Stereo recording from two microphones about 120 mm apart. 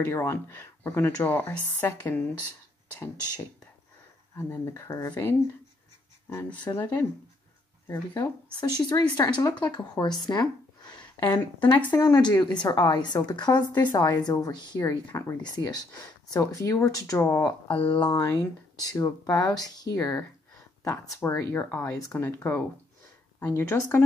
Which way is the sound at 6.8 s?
15° left (ahead or behind).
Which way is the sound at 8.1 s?
35° left (ahead or behind).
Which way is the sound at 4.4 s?
20° left (ahead or behind).